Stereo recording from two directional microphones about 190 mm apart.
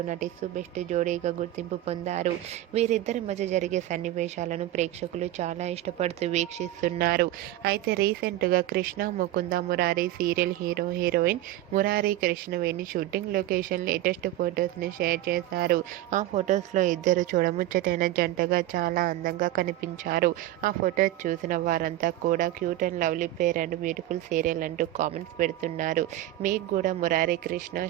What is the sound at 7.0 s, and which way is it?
A woman's voice, 55° right (ahead or behind).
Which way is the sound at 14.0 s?
50° right (ahead or behind).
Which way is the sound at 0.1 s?
40° right (ahead or behind).